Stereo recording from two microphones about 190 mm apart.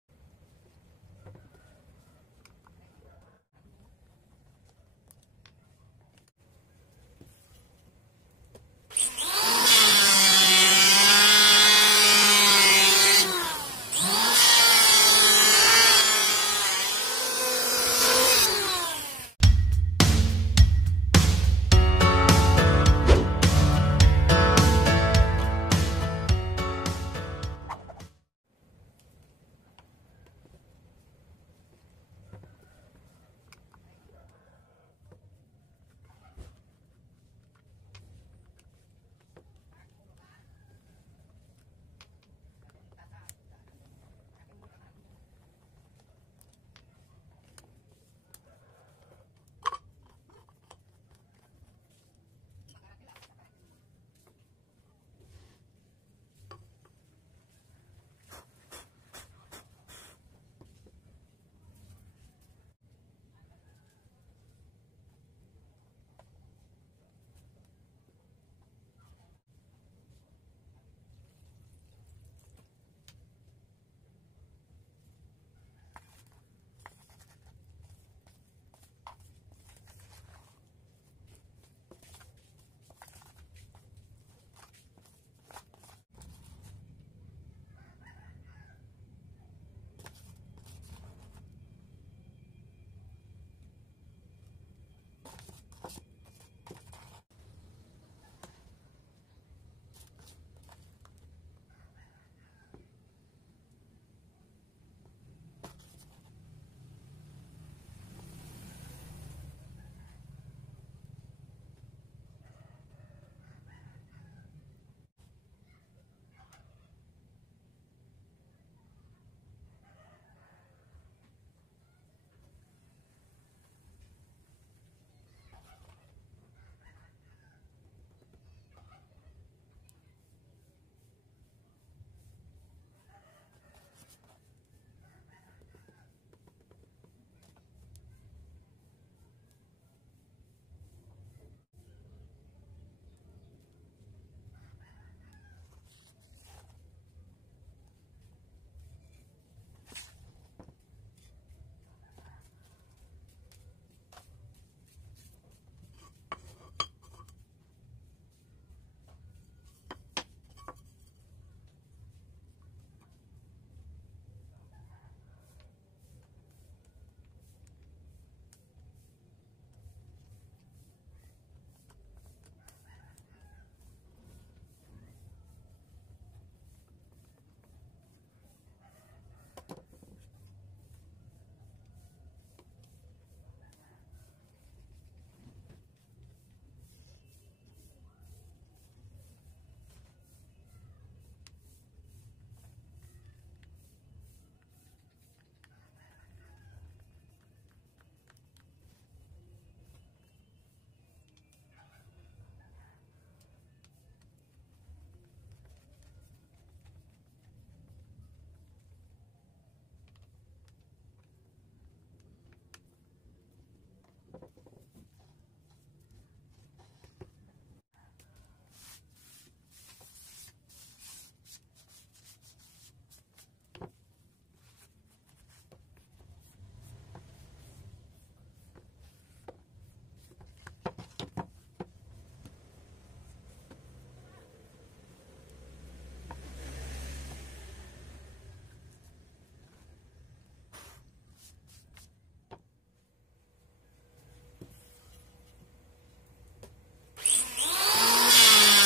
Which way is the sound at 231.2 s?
10° right (ahead or behind).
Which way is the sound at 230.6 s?
Centre (ahead or behind).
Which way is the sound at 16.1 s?
Centre (ahead or behind).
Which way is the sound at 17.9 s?
Centre (ahead or behind).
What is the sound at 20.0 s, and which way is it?
Music, centre (ahead or behind).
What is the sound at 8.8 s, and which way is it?
Drill, 40° right (ahead or behind).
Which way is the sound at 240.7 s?
20° right (ahead or behind).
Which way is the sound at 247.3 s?
40° right (ahead or behind).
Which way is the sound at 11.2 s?
5° right (ahead or behind).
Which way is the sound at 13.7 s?
25° right (ahead or behind).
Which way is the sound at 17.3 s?
15° right (ahead or behind).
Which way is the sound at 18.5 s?
10° left (ahead or behind).